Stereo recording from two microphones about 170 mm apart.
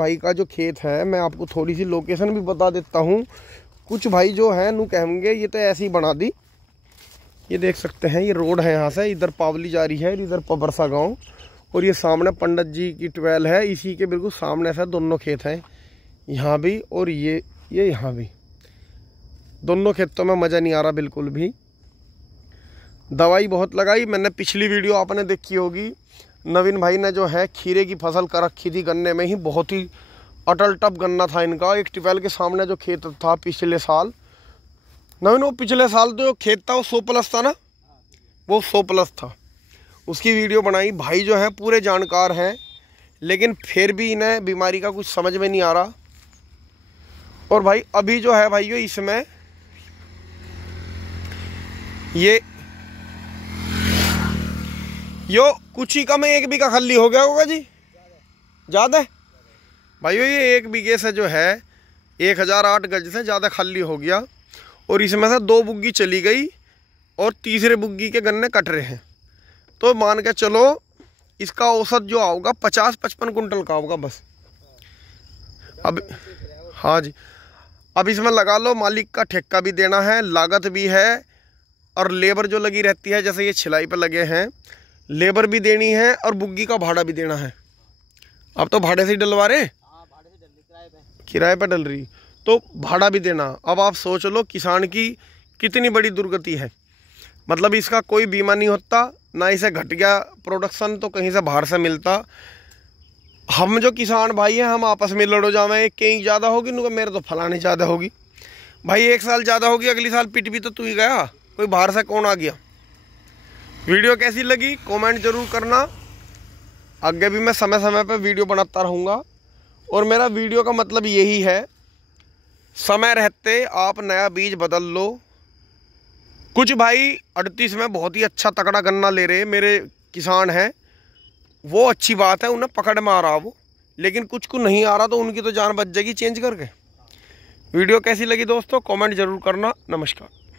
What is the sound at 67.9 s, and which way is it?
A man's voice, 10° right (ahead or behind).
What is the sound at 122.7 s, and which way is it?
A man's voice, 10° right (ahead or behind).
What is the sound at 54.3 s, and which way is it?
Vehicle, 30° left (ahead or behind).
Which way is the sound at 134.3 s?
25° right (ahead or behind).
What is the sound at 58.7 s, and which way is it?
Speech, 10° left (ahead or behind).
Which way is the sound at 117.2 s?
20° right (ahead or behind).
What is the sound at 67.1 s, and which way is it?
A man's voice, centre (ahead or behind).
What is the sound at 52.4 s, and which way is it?
Vehicle, 70° right (ahead or behind).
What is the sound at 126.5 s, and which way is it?
A man's voice, 25° right (ahead or behind).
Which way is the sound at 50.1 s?
85° right.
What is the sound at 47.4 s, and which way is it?
Speech, 15° right (ahead or behind).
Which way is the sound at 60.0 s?
Centre (ahead or behind).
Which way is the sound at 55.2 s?
15° right (ahead or behind).